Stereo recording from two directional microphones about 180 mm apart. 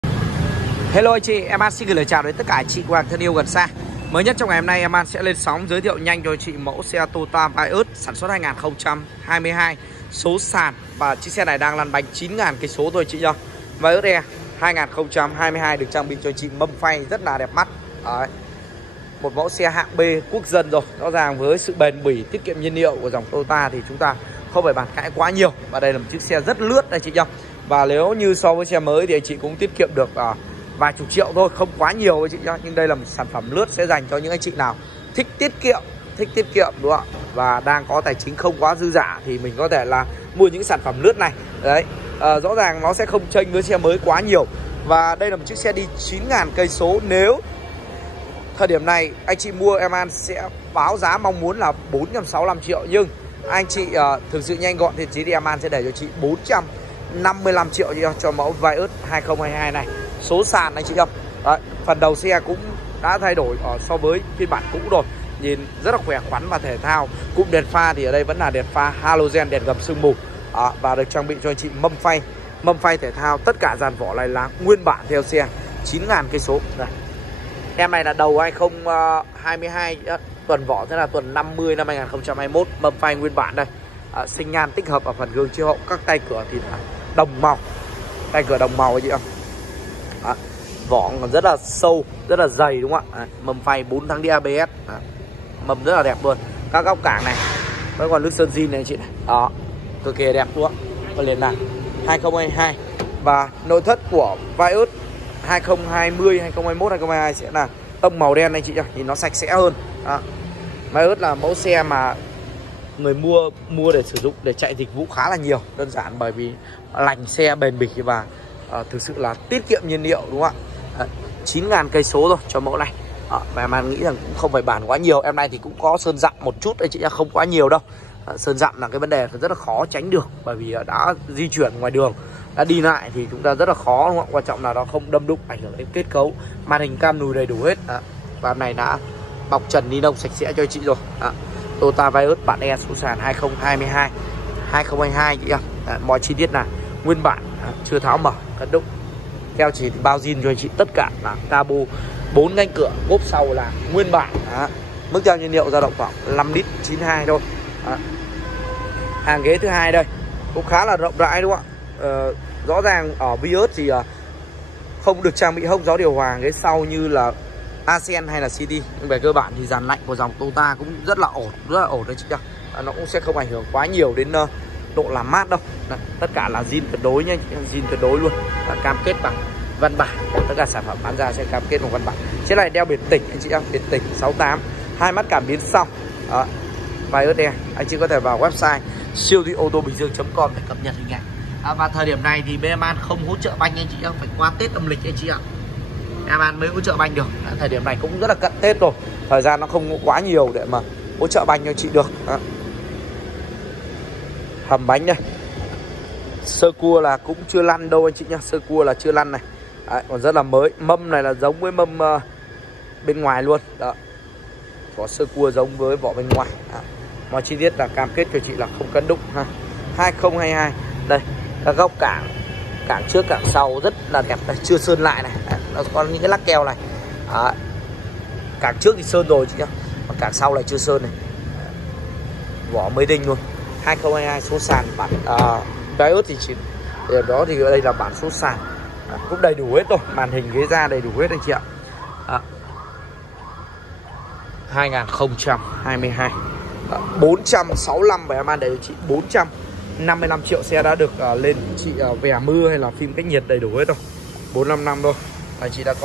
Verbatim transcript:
Hello anh chị, em An xin gửi lời chào đến tất cả anh chị và thân yêu gần xa. Mới nhất trong ngày hôm nay em An sẽ lên sóng giới thiệu nhanh cho anh chị mẫu xe Toyota Vios sản xuất hai nghìn không trăm hai mươi hai, số sàn và chiếc xe này đang lăn bánh chín nghìn cây số thôi chị nhá. Vios E hai nghìn không trăm hai mươi hai được trang bị cho anh chị mâm phay rất là đẹp mắt. Đấy. Một mẫu xe hạng B quốc dân rồi. Rõ ràng với sự bền bỉ, tiết kiệm nhiên liệu của dòng Toyota thì chúng ta không phải bàn cãi quá nhiều. Và đây là một chiếc xe rất lướt đây chị nhá. Và nếu như so với xe mới thì anh chị cũng tiết kiệm được uh, vài chục triệu thôi, không quá nhiều chị nhá. Nhưng đây là một sản phẩm lướt sẽ dành cho những anh chị nào thích tiết kiệm, thích tiết kiệm đúng không ạ? Và đang có tài chính không quá dư dả thì mình có thể là mua những sản phẩm lướt này. Đấy, à, rõ ràng nó sẽ không chênh với xe mới quá nhiều. Và đây là một chiếc xe đi chín nghìn cây số. Nếu thời điểm này anh chị mua em An sẽ báo giá mong muốn là bốn trăm sáu mươi lăm triệu, nhưng anh chị uh, thực sự nhanh gọn thiện chí thì em An sẽ để cho chị bốn trăm năm mươi lăm triệu cho, cho mẫu Vios hai không hai hai này. Số sàn anh chị không? Đấy, phần đầu xe cũng đã thay đổi uh, so với phiên bản cũ rồi. Nhìn rất là khỏe khoắn và thể thao. Cụm đèn pha thì ở đây vẫn là đèn pha halogen, đèn gầm sương mù, uh, và được trang bị cho anh chị mâm phay, mâm phay thể thao. Tất cả dàn vỏ này là nguyên bản theo xe, chín nghìn cây số. Đây. Em này là đầu hai không hai hai, uh, tuần vỏ thế là tuần năm mươi năm hai nghìn không trăm hai mươi mốt, mâm phay nguyên bản đây. Uh, sinh nhan tích hợp ở phần gương chiếu hậu, các tay cửa thì là đồng màu, tay cửa đồng màu anh chị không? À, vỏ còn rất là sâu, rất là dày đúng không ạ? À, mâm phay bốn tháng đi a bê ét, à, mâm rất là đẹp luôn. Các góc cảng này vẫn còn nước sơn zin này anh chị này, đó cực kỳ đẹp luôn. Và liền là hai không hai hai và nội thất của Vios hai không hai không, hai không hai mốt, hai không hai hai sẽ là tông màu đen anh chị nhá, nhìn nó sạch sẽ hơn. À, Vios là mẫu xe mà người mua mua để sử dụng, để chạy dịch vụ khá là nhiều, đơn giản bởi vì lành xe, bền bỉ và uh, thực sự là tiết kiệm nhiên liệu đúng không ạ? chín nghìn cây số rồi cho mẫu này. À, và em nghĩ rằng cũng không phải bàn quá nhiều. Em này thì cũng có sơn dặm một chút anh chị nhá, không quá nhiều đâu. À, sơn dặm là cái vấn đề rất là khó tránh được, bởi vì đã di chuyển ngoài đường, đã đi lại thì chúng ta rất là khó đúng không? Quan trọng là nó không đâm đụng ảnh hưởng đến kết cấu. Màn hình cam lùi đầy đủ hết. À, và em này đã bọc trần ni lông sạch sẽ cho chị rồi. À, Toyota Vios bản E số sàn hai không hai hai, hai không hai hai chị ạ. À, mọi chi tiết là nguyên bản, à, chưa tháo mở, cất đúc. Keo chỉ bao zin cho anh chị, tất cả là cabo, bốn cánh cửa, gốp sau là nguyên bản. À, mức trao nhiên liệu dao động khoảng năm lít chín mươi hai thôi. À, hàng ghế thứ hai đây cũng khá là rộng rãi đúng không ạ? À, rõ ràng ở Vios thì à, không được trang bị hông gió điều hòa ghế sau như là Ascent hay là xê tê, nhưng về cơ bản thì dàn lạnh của dòng Toyota cũng rất là ổn, rất là ổn đấy chị ạ. À, nó cũng sẽ không ảnh hưởng quá nhiều đến uh, độ làm mát đâu. Đấy, tất cả là zin tuyệt đối nha, zin tuyệt đối luôn. À, cam kết bằng văn bản, tất cả sản phẩm bán ra sẽ cam kết bằng văn bản. Chiếc này đeo biển tịch anh chị em, biển tịch sáu tám, hai mắt cảm biến sau. À, Vios E, anh chị có thể vào website siêu thị ô tô bình dương chấm com để cập nhật hình ảnh. À, và thời điểm này thì bên em An không hỗ trợ banh anh chị em, phải qua Tết âm lịch anh chị ạ. Em An mới hỗ trợ banh được. À, thời điểm này cũng rất là cận Tết rồi, thời gian nó không quá nhiều để mà hỗ trợ banh cho chị được. À, hầm bánh đây, sơ cua là cũng chưa lăn đâu anh chị nhá, sơ cua là chưa lăn này. Đấy, còn rất là mới. Mâm này là giống với mâm uh, bên ngoài luôn đó, có sơ cua giống với vỏ bên ngoài. À, mọi chi tiết là cam kết cho chị là không cân đụng ha. hai không hai hai đây, các góc cảng, cảng trước cảng sau rất là đẹp, chưa sơn lại này. À, nó có những cái lắc keo này. À, cảng trước thì sơn rồi chị nhá, còn cảng sau lại chưa sơn này, vỏ mới đinh luôn. hai không hai hai số sàn bản uh, Vios thì chỉ ở đó thì ở đây là bản số sàn. À, cũng đầy đủ hết rồi, màn hình ghế da đầy đủ hết anh chị ạ. À, hai nghìn không trăm hai mươi hai, à, bốn trăm sáu mươi lăm và em An để chị bốn trăm năm mươi lăm triệu. Xe đã được uh, lên chị uh, vè mưa hay là phim cách nhiệt đầy đủ hết rồi, bốn trăm năm mươi lăm thôi. Anh chị đã có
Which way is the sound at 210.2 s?
5° left (ahead or behind).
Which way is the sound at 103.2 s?
15° left (ahead or behind).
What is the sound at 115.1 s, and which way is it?
Speech, 20° left (ahead or behind).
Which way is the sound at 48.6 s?
20° left (ahead or behind).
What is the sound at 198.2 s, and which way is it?
Speech, 15° left (ahead or behind).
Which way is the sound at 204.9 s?
10° left (ahead or behind).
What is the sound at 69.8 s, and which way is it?
A man's voice, 10° left (ahead or behind).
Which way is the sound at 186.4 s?
15° left (ahead or behind).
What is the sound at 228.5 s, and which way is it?
Speech, 15° left (ahead or behind).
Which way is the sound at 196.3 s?
Centre (ahead or behind).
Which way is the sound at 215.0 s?
5° left (ahead or behind).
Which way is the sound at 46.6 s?
20° left (ahead or behind).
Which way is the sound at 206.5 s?
25° left (ahead or behind).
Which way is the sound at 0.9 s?
10° left (ahead or behind).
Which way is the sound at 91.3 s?
10° left (ahead or behind).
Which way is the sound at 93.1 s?
10° left (ahead or behind).